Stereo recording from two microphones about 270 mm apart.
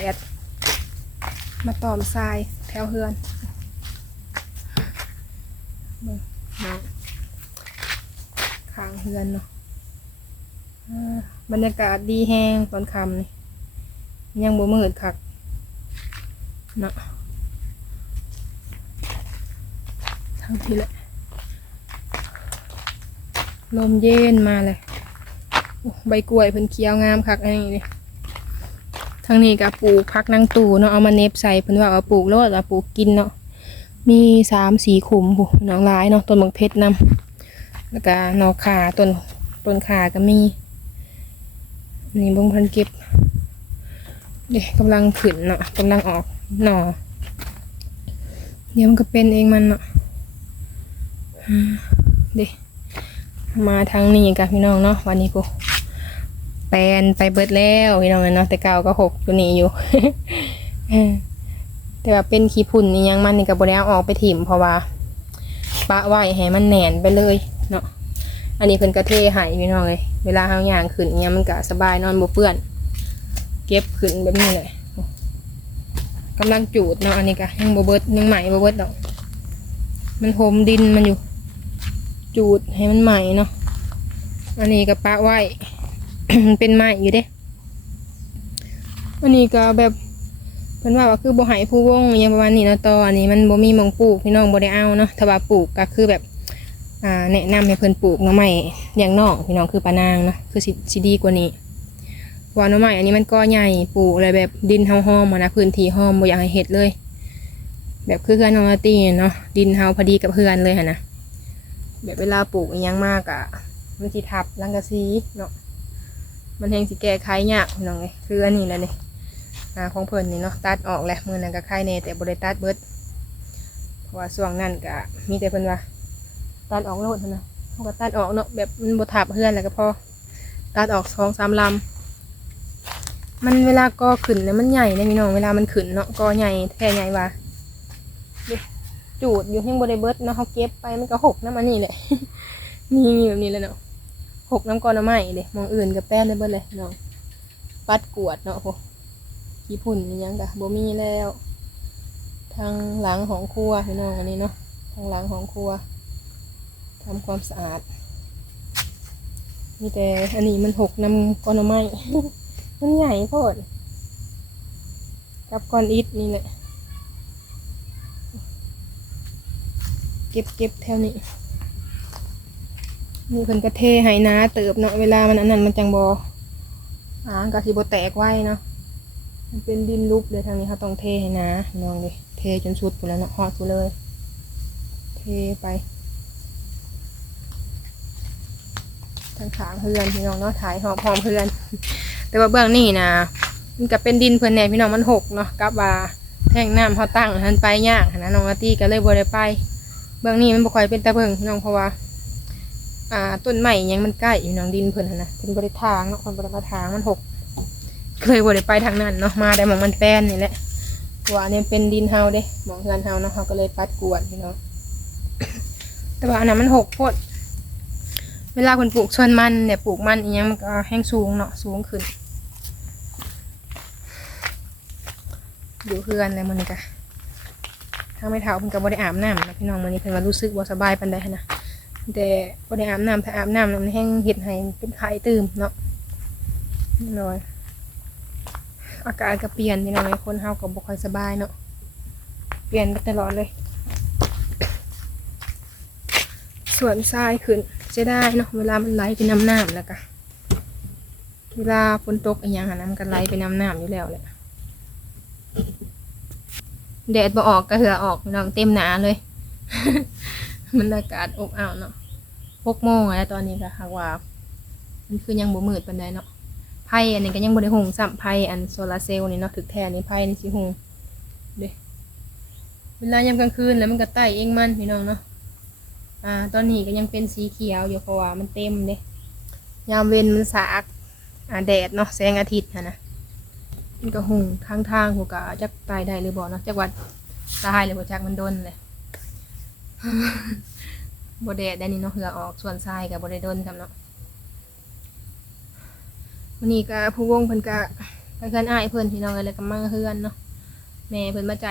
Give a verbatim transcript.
แอดมาตอมทรายแถวเฮือนมึงน้องข้างเฮือนเนาะบรรยากาศดีแห้งตอนค่ำนี่ยังบ่มืดคักเนาะทั้งทีแหละลมเย็นมาเลยใบกล้วยเพิ่นเขียวงามคักอันนี้นี่ทางนี้ก็ปลูกพักนางตู่เนาะเอามาเน็บใส่เพิ่นว่าเอาปลูกโลดเอาปลูกกินเนาะมีสามสี่ขุมผู้น้องหลายเนาะต้นมะเพชรนำแล้วก็นอกขาต้นต้นขาก็มีนี่เบิ่งเพิ่นเก็บเด็กกำลังขึ้นเนาะกำลังออกหน่อเดี๋ยวมันก็เป็นเองมันเนาะเด็กมาทางนี้กับพี่น้องเนาะวันนี้กูแปลนไปเบิดแล้วพี่น้องเนาะแต่เก่าก็หกตัวนี้อยู่ แต่ว่าเป็นขี้พุ่นนี่ยังมันนี่กับบริเอาออกไปถิ่มเพราะว่าปะไว้ให้มันแหน่นไปเลยเนาะอันนี้เพิ่นกระเทหายพี่น้องเลยเวลาเฮาย่างขึ้นเนี่ยมันก็สบายนอนบ่เปื้อนเก็บขึ้นแบบนี้เลยกำลังจูดเนาะอันนี้ก็ยังบ่เบิดยังใหม่บ่เบิดดอกมันโหมดินมันอยู่จูดให้มันใหม่เนาะอันนี้ก็ปะไว้ เป็นไม้อยู่เด้อันนี้ก็แบบเพิ่นว่าว่าคือบ่ให้ผู้วงอย่างประมาณนี้เนาะตออันนี้มันบ่มีหม่องปลูกพี่น้องบ่ได้เอาเนาะถ้าว่าปลูกก็คือแบบอ่าแนะนำให้เพิ่นปลูกหน่อไม้อย่างนอกพี่น้องคือปะนางเนาะคือสิสิดีกว่านี้ว่าหน่อไม้อันนี้มันก็ใหญ่ปลูกอะไรแบบดินเฮาห้อมนะพื้นที่ห้อมบ่อยากให้เฮ็ดเลยแบบคือเฮือนน้องตีเนาะดินเฮาพอดีกับเฮือนเลยหั่นนะแบบเวลาปลูกอีหยังมากอ่ะมันสิทับรังกะสีเนาะมันแห้งสิแก้ไขยากพี่น้องเอ้ยคืออันนี้แหละนี่อ่าของเพิ่นนี่เนาะตัดออกแล้วมื้อนั้นก็ไข่แน่แต่บ่ได้ตัดเบิดเพราะว่าช่วงนั้นก็มีแต่เพิ่นว่าตัดออกโลดเท่านั้นเฮาก็ตัดออกเนาะแบบมันบ่ทับเฮือนแล้วก็พอตัดออก สองสาม ลำมันเวลาก็ขึ้นแล้วมันใหญ่เลยพี่น้องเวลามันขึ้นเนาะก็ใหญ่แท้ใหญ่ว่าจูดอยู่ยังบ่ได้เบิดเนาะเฮาเก็บไปมันก็หกน้ำอันนี้แหละ นี่มีแบบนี้แล้วเนาะหกน้ำก้อนน้ำไม้เด้มองอื่นกับแป้นได้เบิดเลยเนาะปัดกวดเนาะโหขี้พุ่นยังกะบ่มีแล้วทางหลังของครัวพี่น้องอันนี้เนาะทางหลังของครัว ทำความสะอาดมีแต่อันนี้มันหกนำก้อนไม้ มันใหญ่โพดกับก้อนอิฐนี่แหละเก็บเก็บแถวนี้นี่เพิ่นกระเทให้น้าเติบเนาะเวลามันอันนั้นมันจังบ่อ่ากะสิบ่แตกไว้เนาะมันเป็นดินลุบเลยทางนี้เขาต้องเทให้น้าลองดิเทจนสุดพุ่นแล้วเนาะฮอดพุ่นเลยเทไปทางขางเฮือนพี่น้องเนาะถ่ายหอมหอมเฮือนแต่ว่าเบื้องนี่นะมันก็เป็นดินเพิ่นแน่พี่น้องมันหกเนาะกับว่าแท่งน้ำเขาตั้งหันไปยากนะน้องอาตี้ก็เลยบ่ได้ไปเบื้องนี้มันบ่ค่อยเป็นตะเบิ่งพี่น้องเพราะว่าอ่าต้นไม้ยังมันใกล้อยู่น้องดินเพิ่นนะเพิ่นบ่ได้ทางเนาะคนบ่ได้มาทางมันหกเคยบ่ได้ไปทางนั้นเนาะมาได้มองมันแป้นนี่แหละว่าเนี่ยเป็นดินเฮาเด้มองเฮือนเฮาเนาะเฮาก็เลยปัดกวาดพี่น้องแต่ว่าอันนั้นมันหกโพดเวลาคนปลูกชวนมันเนี่ยปลูกมันอีกอย่างมันก็แห้งสูงเนาะสูงขึ้นอยู่เพื่อนเลยมันนี่กะถ้าไม่เท้าเพิ่นก็บ่ได้อาบน้ำนะพี่น้องมันนี่เพิ่นว่ารู้สึกบ่สบายปานใดนะแต่บ่ได้อาบน้ำถ้าอาบน้ำมันแห้งเห็ดให้เป็นไข้ตื่มเนาะเลยอากาศก็เปลี่ยนพี่น้องเลยคนเฮาก็บ่ค่อยสบายเนาะเปลี่ยนไปตลอดเลยส่วนทรายขึ้นจะได้เนาะเวลามันไหลไปน้ำน้ำแล้วก็เวลาฝนตกอีกอย่างนั้นมันก็ไหลไปน้ำน้ำอยู่แล้วแหละแดดบ่ออกก็เหือออกน้องเต็มหนาเลย มันอากาศอบอ้าวเนาะหกโมงแล้วตอนนี้ก็หากว่ามันคือยังบ่มืดปานใดเนาะไพ่อันนี้ก็ยังบ่ได้หุงซ้ำไพ่อันโซลาเซลล์นี่เนาะถึกแท้นี่ไพ่นี่สิหุงเด้เวลายามกลางคืนแล้วมันก็ไต่เองมันพี่น้องเนาะอ่าตอนนี้ก็ยังเป็นสีเขียวอยู่เพราะว่ามันเต็มเด้ยามเว้นมันสากอ่าแดดเนาะแสงอาทิตย์นะนะมันก็หุงข้างทางหัวกะจักตายได้หรือบ่เนาะจักว่าตายหรือบ่จักมันโดนเลยบ่แดดได้นี่เนาะเหือออกส่วนทรายก็บ่ได้โดนซ้ำเนาะวันนี้ก็ผู้วงเพิ่นก็ไปเฮือนอ้ายเพิ่นพี่น้องเลยก็มาเฮือนเนาะแม่เพิ่นมาจ่าย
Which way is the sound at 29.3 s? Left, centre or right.
Left.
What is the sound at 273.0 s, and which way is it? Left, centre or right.
Speech, right.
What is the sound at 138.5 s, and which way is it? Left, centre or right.
Speech, centre.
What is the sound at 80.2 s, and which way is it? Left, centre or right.
Speech, left.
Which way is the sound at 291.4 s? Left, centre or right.
Centre.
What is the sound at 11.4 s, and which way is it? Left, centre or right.
A woman's voice, left.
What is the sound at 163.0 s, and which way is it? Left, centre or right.
Speech, right.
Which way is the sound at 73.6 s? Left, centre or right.
Left.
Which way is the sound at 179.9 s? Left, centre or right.
Right.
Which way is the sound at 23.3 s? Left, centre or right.
Centre.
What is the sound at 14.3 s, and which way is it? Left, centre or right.
A woman's voice, left.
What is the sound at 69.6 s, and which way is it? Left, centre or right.
Speech, centre.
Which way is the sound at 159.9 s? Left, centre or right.
Right.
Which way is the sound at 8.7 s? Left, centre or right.
Left.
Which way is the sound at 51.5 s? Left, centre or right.
Left.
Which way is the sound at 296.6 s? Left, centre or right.
Centre.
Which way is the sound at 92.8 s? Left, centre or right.
Left.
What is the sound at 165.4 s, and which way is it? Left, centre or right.
Speech, right.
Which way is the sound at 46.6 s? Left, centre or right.
Left.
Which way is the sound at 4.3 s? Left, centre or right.
Centre.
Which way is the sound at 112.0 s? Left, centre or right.
Centre.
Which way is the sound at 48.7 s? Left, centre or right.
Left.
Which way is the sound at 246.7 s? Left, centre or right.
Centre.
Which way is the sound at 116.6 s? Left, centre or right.
Centre.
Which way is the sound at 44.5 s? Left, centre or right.
Left.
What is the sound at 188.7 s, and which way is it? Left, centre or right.
Speech, centre.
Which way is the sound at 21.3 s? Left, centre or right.
Centre.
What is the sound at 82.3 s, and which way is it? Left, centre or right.
Speech, centre.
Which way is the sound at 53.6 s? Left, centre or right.
Left.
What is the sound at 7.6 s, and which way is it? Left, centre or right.
Biting, left.